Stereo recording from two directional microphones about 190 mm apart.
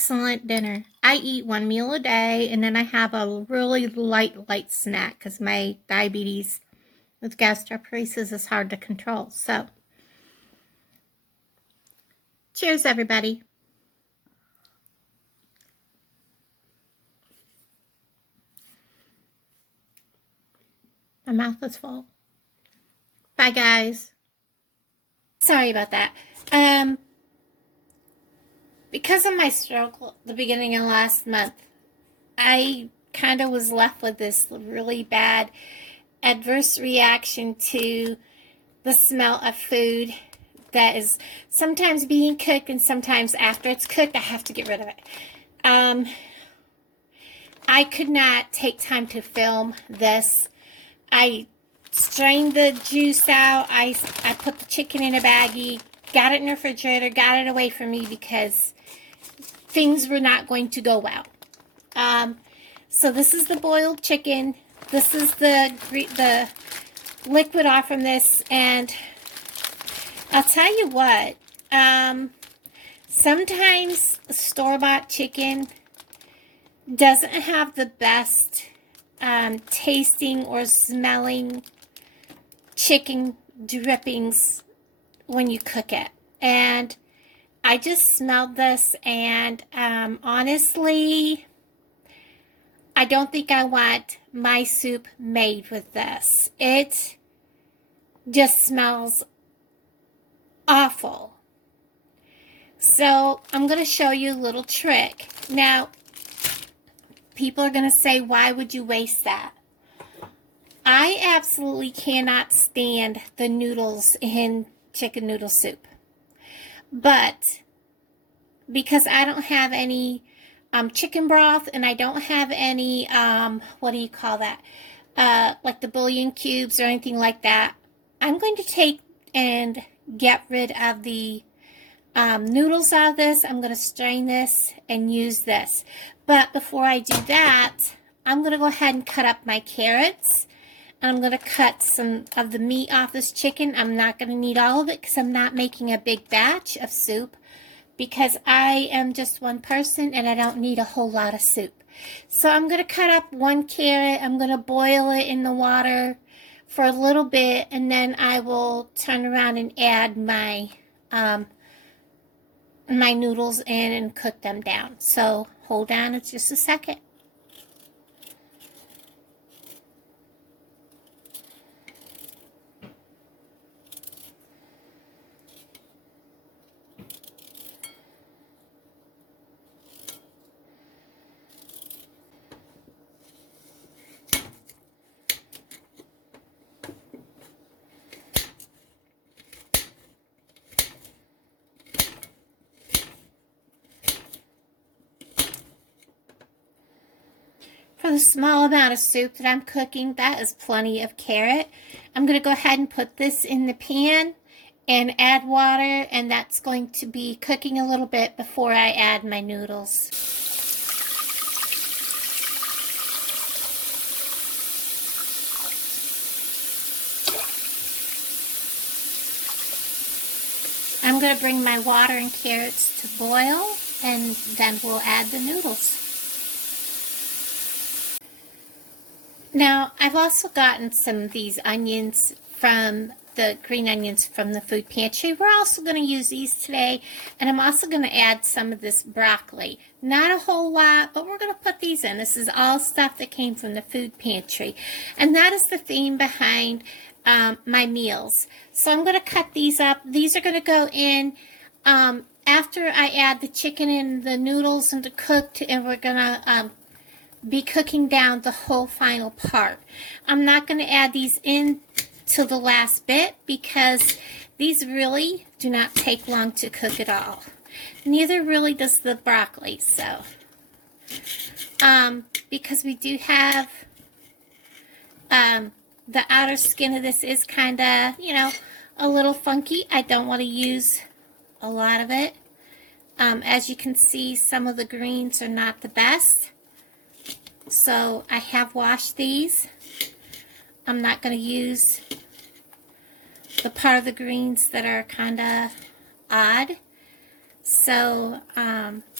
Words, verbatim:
excellent dinner. I eat one meal a day, and then I have a really light, light snack because my diabetes with gastroparesis is hard to control. So, cheers, everybody. My mouth is full. Bye, guys. Sorry about that. Um... Because of my stroke at the beginning of last month, I kind of was left with this really bad adverse reaction to the smell of food that is sometimes being cooked, and sometimes after it's cooked, I have to get rid of it. Um, I could not take time to film this. I strained the juice out. I, I put the chicken in a baggie, got it in the refrigerator, got it away from me because things were not going to go well. Um, so this is the boiled chicken. This is the the liquid off from this, and I'll tell you what. Um, sometimes store-bought chicken doesn't have the best um, tasting or smelling chicken drippings when you cook it, and I just smelled this, and um, honestly, I don't think I want my soup made with this. It just smells awful. So I'm going to show you a little trick. Now, people are going to say, why would you waste that? I absolutely cannot stand the noodles in chicken noodle soup. But because I don't have any um, chicken broth, and I don't have any, um, what do you call that, uh, like the bouillon cubes or anything like that, I'm going to take and get rid of the um, noodles out of this. I'm going to strain this and use this. But before I do that, I'm going to go ahead and cut up my carrots. I'm going to cut some of the meat off this chicken. I'm not going to need all of it because I'm not making a big batch of soup because I am just one person and I don't need a whole lot of soup. So I'm going to cut up one carrot. I'm going to boil it in the water for a little bit, and then I will turn around and add my um, my noodles in and cook them down. So hold on just a second. For the small amount of soup that I'm cooking, that is plenty of carrot. I'm going to go ahead and put this in the pan and add water, and that's going to be cooking a little bit before I add my noodles. I'm going to bring my water and carrots to boil, and then we'll add the noodles. Now, I've also gotten some of these onions from the green onions from the food pantry. We're also going to use these today, and I'm also going to add some of this broccoli. Not a whole lot, but we're going to put these in. This is all stuff that came from the food pantry, and that is the theme behind um, my meals. So I'm going to cut these up. These are going to go in um, after I add the chicken and the noodles into cooked, and we're going to um, be cooking down the whole final part. I'm not going to add these in till the last bit because these really do not take long to cook at all. Neither really does the broccoli. So, um, because we do have um, the outer skin of this is kind of, you know, a little funky. I don't want to use a lot of it. Um, as you can see, some of the greens are not the best. So I have washed these. I'm not going to use the part of the greens that are kind of odd. So um,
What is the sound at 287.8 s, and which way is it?
A woman's voice, 45° right (ahead or behind).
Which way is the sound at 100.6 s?
40° right (ahead or behind).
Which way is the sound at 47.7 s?
40° right (ahead or behind).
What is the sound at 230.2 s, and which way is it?
A woman's voice, 45° right (ahead or behind).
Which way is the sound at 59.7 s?
40° right (ahead or behind).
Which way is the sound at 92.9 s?
40° right (ahead or behind).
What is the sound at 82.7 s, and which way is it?
A woman's voice, 40° right (ahead or behind).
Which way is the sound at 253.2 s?
45° right (ahead or behind).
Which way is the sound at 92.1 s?
40° right (ahead or behind).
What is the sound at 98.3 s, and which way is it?
A woman's voice, 40° right (ahead or behind).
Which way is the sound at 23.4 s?
5° left (ahead or behind).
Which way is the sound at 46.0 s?
40° right (ahead or behind).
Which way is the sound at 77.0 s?
40° right (ahead or behind).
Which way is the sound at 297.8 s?
50° right (ahead or behind).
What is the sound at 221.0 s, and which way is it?
A woman's voice, 45° right (ahead or behind).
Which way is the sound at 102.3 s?
40° right (ahead or behind).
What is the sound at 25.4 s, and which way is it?
A woman's voice, 45° right (ahead or behind).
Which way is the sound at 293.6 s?
45° right (ahead or behind).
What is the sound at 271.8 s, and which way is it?
A woman's voice, 45° right (ahead or behind).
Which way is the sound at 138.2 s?
35° right (ahead or behind).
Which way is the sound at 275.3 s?
45° right (ahead or behind).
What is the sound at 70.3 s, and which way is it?
A woman's voice, 40° right (ahead or behind).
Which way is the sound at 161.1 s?
40° right (ahead or behind).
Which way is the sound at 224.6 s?
45° right (ahead or behind).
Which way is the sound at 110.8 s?
40° right (ahead or behind).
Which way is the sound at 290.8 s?
45° right (ahead or behind).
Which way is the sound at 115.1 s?
40° right (ahead or behind).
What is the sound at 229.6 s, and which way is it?
A woman's voice, 45° right (ahead or behind).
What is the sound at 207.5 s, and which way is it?
A woman's voice, 40° right (ahead or behind).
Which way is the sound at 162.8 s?
40° right (ahead or behind).